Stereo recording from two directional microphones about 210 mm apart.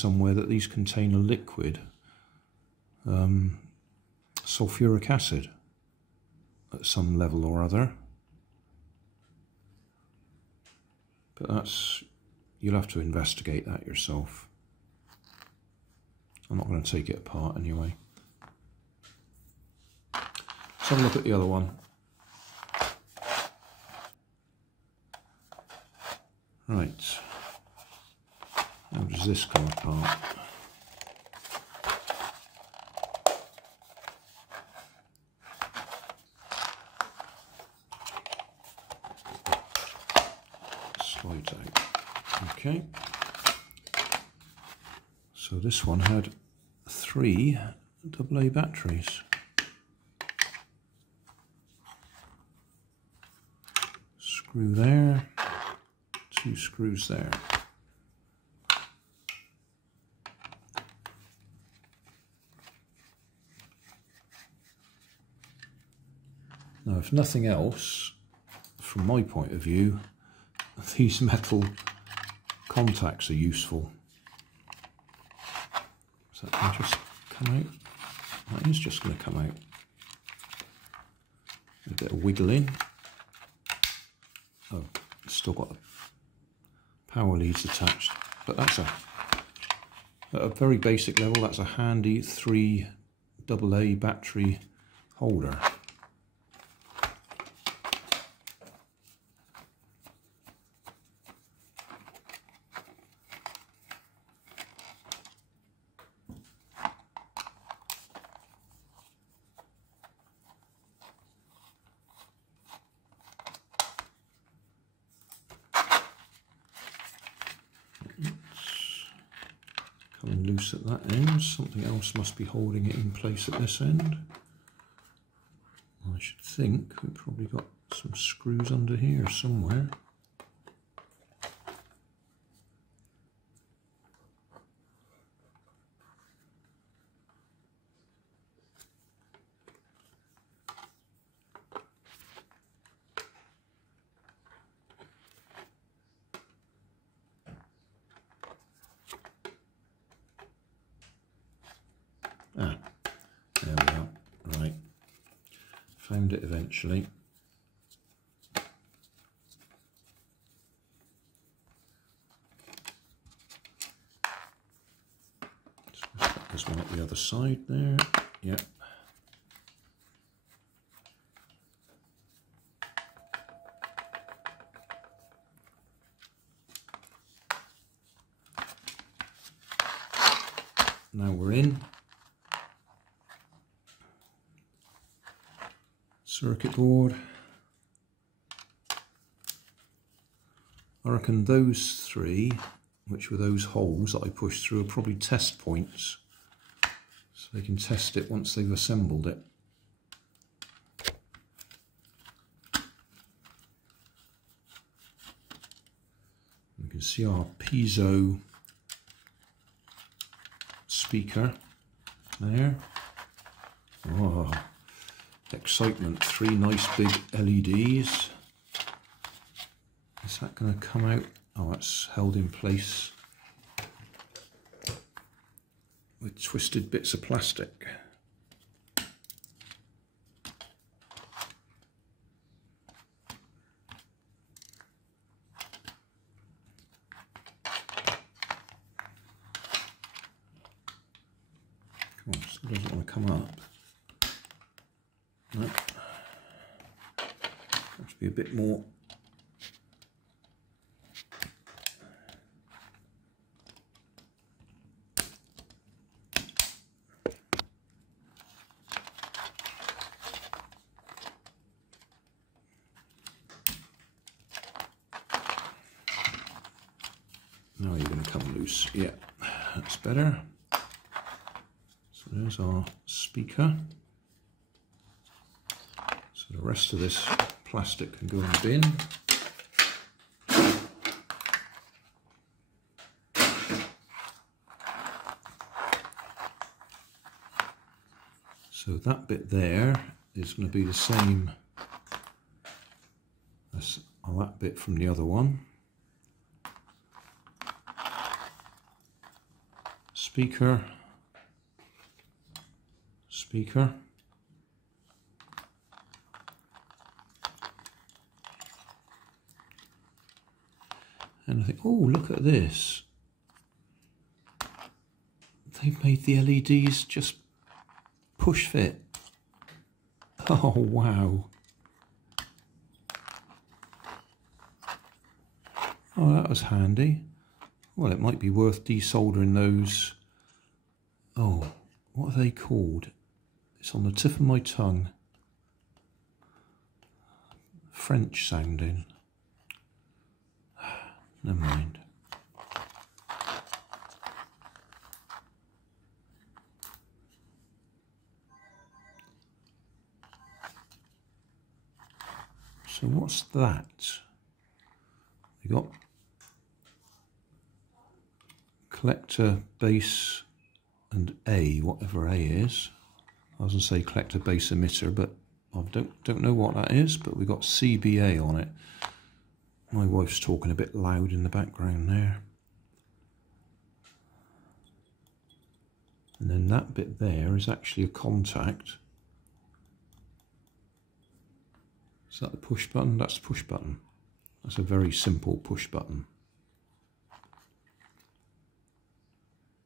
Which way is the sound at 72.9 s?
35° right (ahead or behind).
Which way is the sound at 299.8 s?
30° right (ahead or behind).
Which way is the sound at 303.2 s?
30° right (ahead or behind).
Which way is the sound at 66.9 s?
35° right (ahead or behind).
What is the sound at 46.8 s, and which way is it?
Speech, 40° right (ahead or behind).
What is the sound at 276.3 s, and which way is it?
Speech, 40° right (ahead or behind).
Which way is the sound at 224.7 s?
40° left (ahead or behind).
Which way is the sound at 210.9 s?
40° right (ahead or behind).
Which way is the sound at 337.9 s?
40° right (ahead or behind).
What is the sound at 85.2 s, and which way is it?
Speech, 40° right (ahead or behind).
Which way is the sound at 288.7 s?
45° right (ahead or behind).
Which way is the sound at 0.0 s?
40° right (ahead or behind).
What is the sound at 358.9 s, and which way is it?
Speech, 40° right (ahead or behind).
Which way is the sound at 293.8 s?
35° right (ahead or behind).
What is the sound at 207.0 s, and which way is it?
Speech, 45° right (ahead or behind).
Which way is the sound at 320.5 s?
35° right (ahead or behind).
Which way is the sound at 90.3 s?
35° right (ahead or behind).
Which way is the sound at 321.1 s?
35° right (ahead or behind).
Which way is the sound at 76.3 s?
35° right (ahead or behind).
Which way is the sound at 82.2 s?
35° right (ahead or behind).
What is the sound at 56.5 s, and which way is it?
Speech, 40° right (ahead or behind).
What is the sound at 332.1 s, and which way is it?
Speech, 40° right (ahead or behind).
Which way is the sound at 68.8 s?
35° right (ahead or behind).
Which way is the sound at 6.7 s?
40° right (ahead or behind).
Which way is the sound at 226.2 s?
45° right (ahead or behind).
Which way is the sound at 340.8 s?
40° right (ahead or behind).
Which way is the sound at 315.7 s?
30° right (ahead or behind).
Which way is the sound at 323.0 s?
10° left (ahead or behind).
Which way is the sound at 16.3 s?
40° right (ahead or behind).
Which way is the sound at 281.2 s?
25° right (ahead or behind).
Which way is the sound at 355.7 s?
40° right (ahead or behind).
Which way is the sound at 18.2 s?
35° right (ahead or behind).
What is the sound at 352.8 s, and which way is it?
Speech, 45° right (ahead or behind).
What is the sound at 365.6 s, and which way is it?
Speech, 35° right (ahead or behind).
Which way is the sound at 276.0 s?
20° right (ahead or behind).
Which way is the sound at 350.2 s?
Centre (ahead or behind).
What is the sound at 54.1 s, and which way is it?
Speech, 40° right (ahead or behind).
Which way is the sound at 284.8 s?
20° right (ahead or behind).